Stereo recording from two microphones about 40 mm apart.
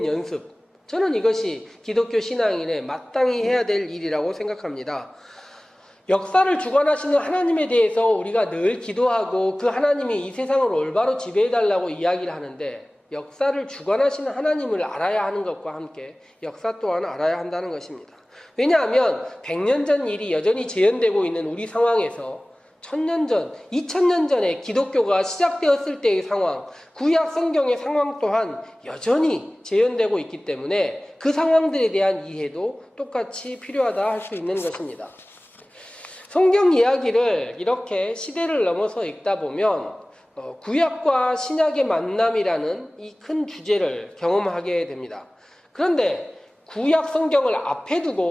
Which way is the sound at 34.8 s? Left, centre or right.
Left.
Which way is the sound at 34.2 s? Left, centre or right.
Left.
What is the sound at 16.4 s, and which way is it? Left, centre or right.
A woman's voice, centre.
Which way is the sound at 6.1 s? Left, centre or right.
Left.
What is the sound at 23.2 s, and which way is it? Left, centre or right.
Speech, centre.